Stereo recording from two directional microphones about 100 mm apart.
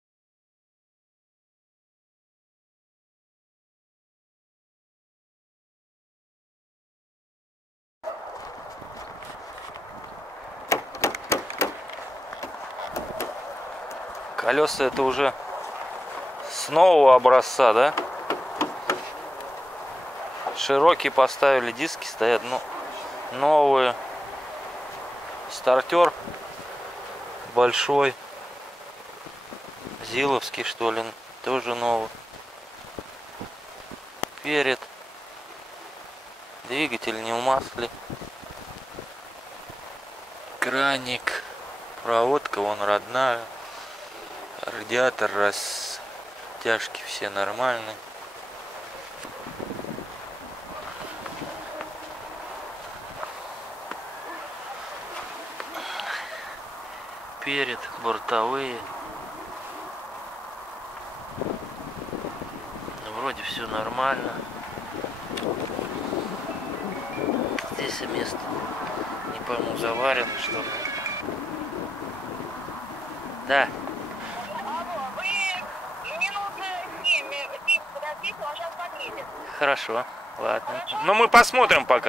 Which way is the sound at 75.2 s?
10° right (ahead or behind).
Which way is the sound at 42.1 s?
Centre (ahead or behind).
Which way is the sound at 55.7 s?
Centre (ahead or behind).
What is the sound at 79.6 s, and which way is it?
Speech, 5° right (ahead or behind).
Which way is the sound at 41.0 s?
Centre (ahead or behind).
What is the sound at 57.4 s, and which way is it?
Speech, 5° right (ahead or behind).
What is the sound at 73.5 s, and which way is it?
Speech, centre (ahead or behind).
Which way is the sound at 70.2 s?
35° right (ahead or behind).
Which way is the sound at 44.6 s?
Centre (ahead or behind).